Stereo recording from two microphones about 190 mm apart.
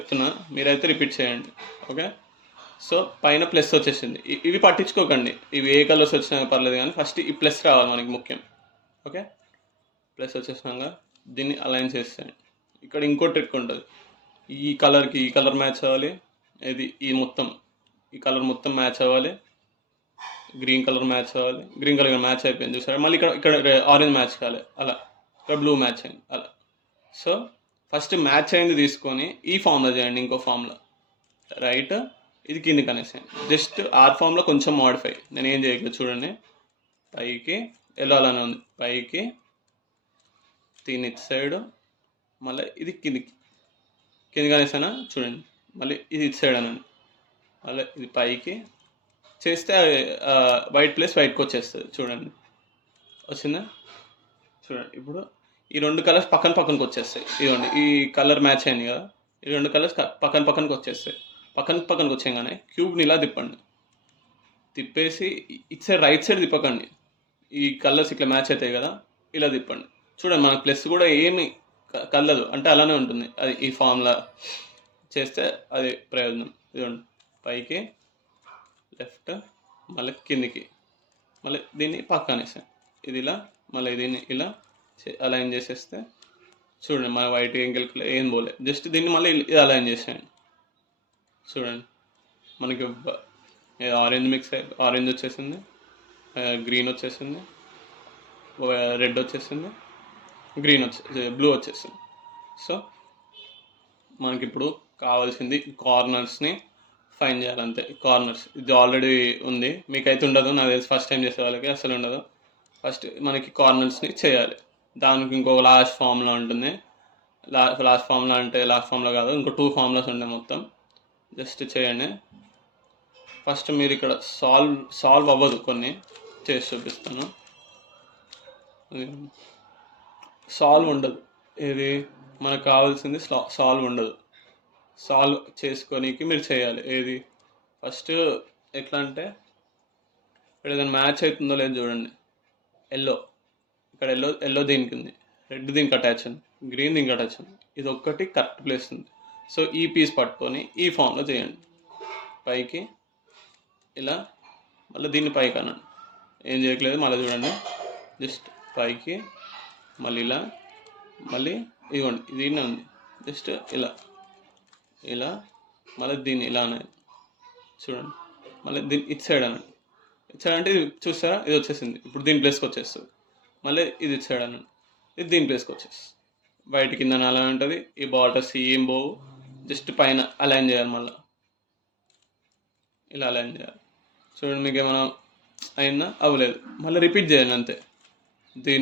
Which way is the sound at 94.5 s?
55° left (ahead or behind).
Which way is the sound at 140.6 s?
55° left (ahead or behind).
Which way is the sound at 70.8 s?
55° left (ahead or behind).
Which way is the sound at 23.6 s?
55° left (ahead or behind).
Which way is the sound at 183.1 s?
55° left (ahead or behind).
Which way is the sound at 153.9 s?
55° left (ahead or behind).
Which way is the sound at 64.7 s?
55° left (ahead or behind).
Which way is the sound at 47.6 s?
55° left (ahead or behind).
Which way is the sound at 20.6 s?
50° left (ahead or behind).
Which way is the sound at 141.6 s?
55° left (ahead or behind).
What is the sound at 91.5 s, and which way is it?
Speech, 55° left (ahead or behind).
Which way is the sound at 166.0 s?
55° left (ahead or behind).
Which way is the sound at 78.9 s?
55° left (ahead or behind).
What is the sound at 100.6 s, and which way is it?
Speech, 55° left (ahead or behind).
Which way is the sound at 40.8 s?
55° left (ahead or behind).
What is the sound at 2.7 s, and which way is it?
Speech, 55° left (ahead or behind).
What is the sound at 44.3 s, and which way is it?
Speech, 55° left (ahead or behind).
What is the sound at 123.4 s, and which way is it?
Speech, 55° left (ahead or behind).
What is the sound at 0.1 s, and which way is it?
Speech, 55° left (ahead or behind).